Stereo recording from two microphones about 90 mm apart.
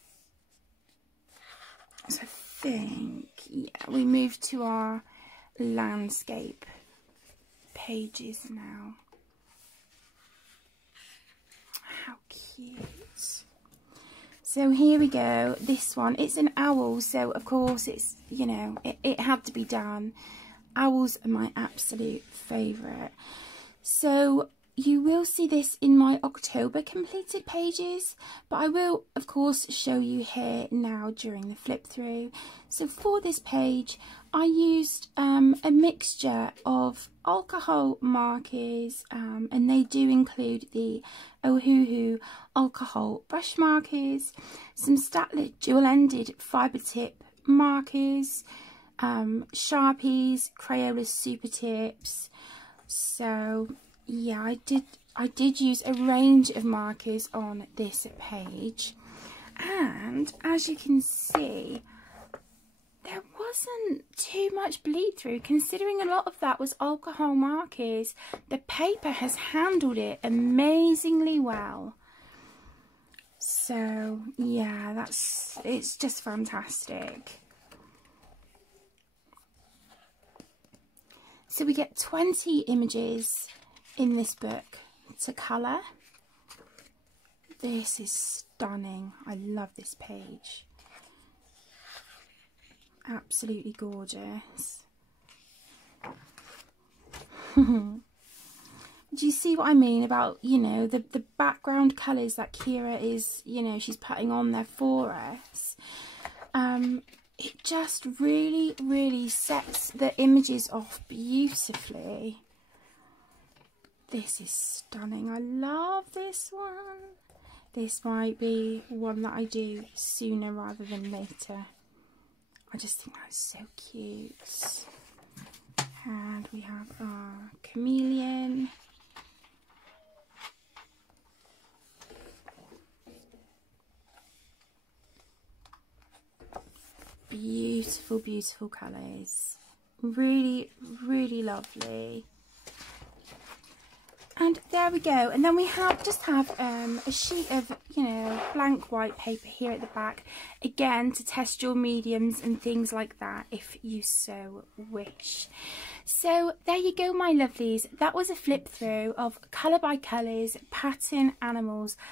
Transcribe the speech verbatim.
So I think, yeah, we move to our landscape pages now. How cute. So here we go. This one, it's an owl, so of course it's, you know, it, it had to be done. Owls are my absolute favourite. So you will see this in my October completed pages, but I will of course show you here now during the flip through. So for this page I used um, a mixture of alcohol markers, um, and they do include the Ohuhu alcohol brush markers, some Staedtler dual-ended fibre tip markers, um, Sharpies, Crayola super tips. So yeah, I did I did use a range of markers on this page, and as you can see, there wasn't too much bleed through, considering a lot of that was alcohol markers. The paper has handled it amazingly well. So yeah, that's it's just fantastic. So we get twenty images in this book to colour. This is stunning. I love this page. Absolutely gorgeous. Do you see what I mean about, you know, the, the background colours that Kira is, you know, she's putting on there for us? Um, it just really, really sets the images off beautifully. This is stunning. I love this one. This might be one that I do sooner rather than later. I just think that's so cute. And we have our chameleon. Beautiful, beautiful colours. Really, really lovely. And there we go. And then we have just have um, a sheet of, you know, blank white paper here at the back. Again, to test your mediums and things like that if you so wish. So there you go, my lovelies. That was a flip through of Colour by Colours Pattern Animals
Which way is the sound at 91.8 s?
20° left (ahead or behind).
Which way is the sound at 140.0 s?
40° right (ahead or behind).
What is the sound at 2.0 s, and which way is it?
Whispering, 35° right (ahead or behind).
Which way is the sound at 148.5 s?
30° right (ahead or behind).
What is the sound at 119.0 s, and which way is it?
Speech, 60° right (ahead or behind).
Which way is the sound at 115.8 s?
45° right (ahead or behind).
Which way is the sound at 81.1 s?
35° right (ahead or behind).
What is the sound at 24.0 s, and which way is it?
Speech, 55° right (ahead or behind).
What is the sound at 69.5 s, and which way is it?
Speech, 15° right (ahead or behind).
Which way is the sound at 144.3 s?
60° right (ahead or behind).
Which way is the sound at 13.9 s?
50° right (ahead or behind).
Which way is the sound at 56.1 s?
45° right (ahead or behind).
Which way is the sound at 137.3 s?
55° right (ahead or behind).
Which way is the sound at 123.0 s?
40° right (ahead or behind).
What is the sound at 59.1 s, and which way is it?
Speech, 30° right (ahead or behind).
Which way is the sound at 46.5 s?
40° right (ahead or behind).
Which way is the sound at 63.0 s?
20° right (ahead or behind).